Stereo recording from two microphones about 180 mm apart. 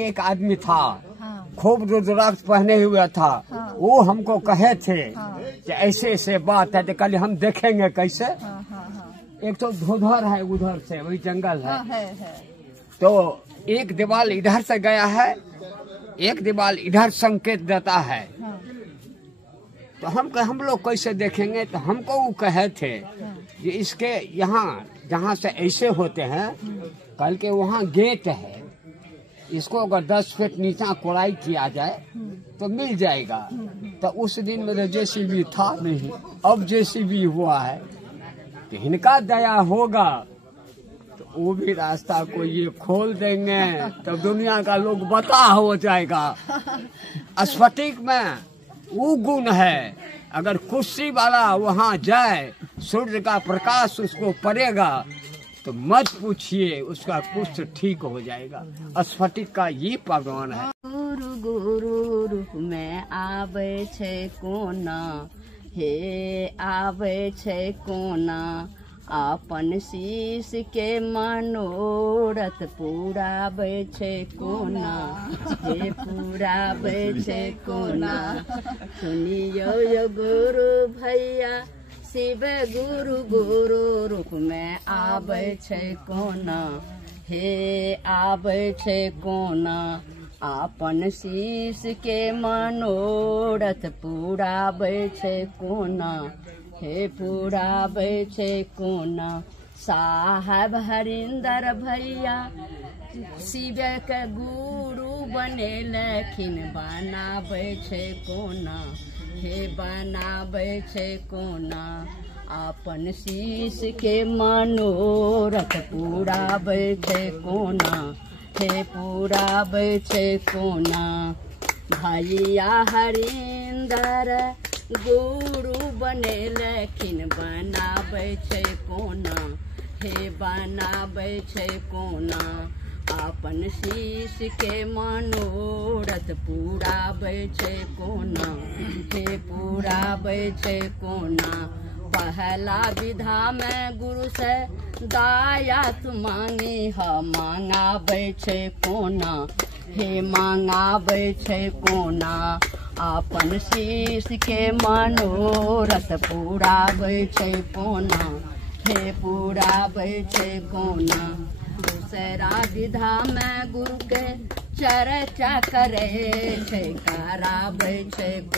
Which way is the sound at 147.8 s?
40° right (ahead or behind).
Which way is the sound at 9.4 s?
15° right (ahead or behind).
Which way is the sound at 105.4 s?
75° left (ahead or behind).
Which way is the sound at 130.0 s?
65° right (ahead or behind).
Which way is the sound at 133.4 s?
65° right (ahead or behind).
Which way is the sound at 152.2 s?
5° right (ahead or behind).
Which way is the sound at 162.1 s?
65° right (ahead or behind).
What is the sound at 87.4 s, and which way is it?
Music, 45° right (ahead or behind).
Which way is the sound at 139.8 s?
70° right (ahead or behind).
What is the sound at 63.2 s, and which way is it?
Speech, 5° right (ahead or behind).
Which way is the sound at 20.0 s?
Centre (ahead or behind).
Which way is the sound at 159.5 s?
45° right (ahead or behind).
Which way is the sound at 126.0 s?
65° right (ahead or behind).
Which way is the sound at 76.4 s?
60° right (ahead or behind).